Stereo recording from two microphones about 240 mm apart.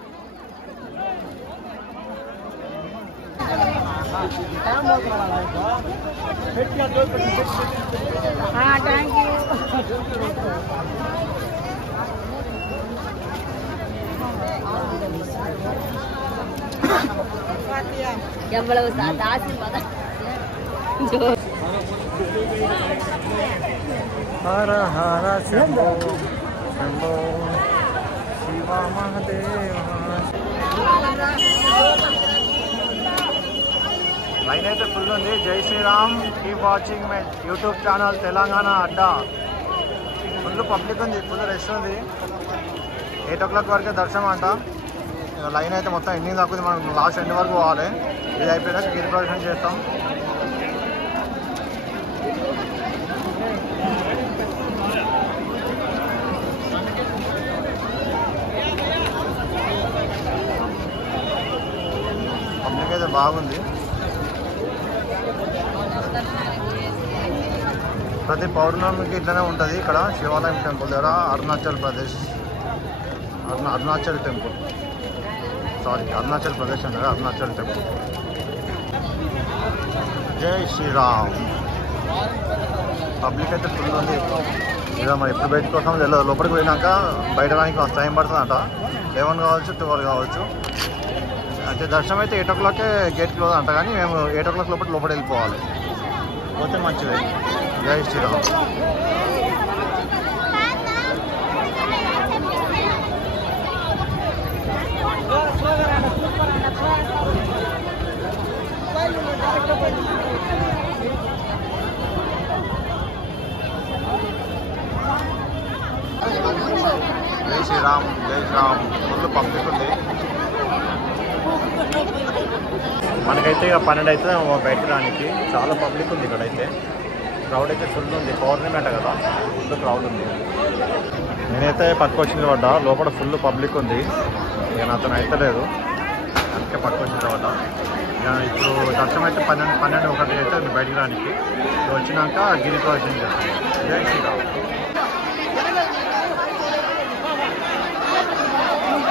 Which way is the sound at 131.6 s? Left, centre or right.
Centre.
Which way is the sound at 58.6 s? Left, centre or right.
Right.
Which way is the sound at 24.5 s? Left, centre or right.
Centre.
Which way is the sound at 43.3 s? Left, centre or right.
Centre.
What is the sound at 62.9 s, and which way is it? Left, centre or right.
Speech, centre.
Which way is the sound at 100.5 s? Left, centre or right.
Centre.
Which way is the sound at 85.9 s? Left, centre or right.
Centre.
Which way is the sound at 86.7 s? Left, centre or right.
Centre.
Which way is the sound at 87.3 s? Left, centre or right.
Centre.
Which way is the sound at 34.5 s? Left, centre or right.
Centre.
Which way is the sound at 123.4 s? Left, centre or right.
Centre.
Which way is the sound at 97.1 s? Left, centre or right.
Centre.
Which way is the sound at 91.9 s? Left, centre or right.
Centre.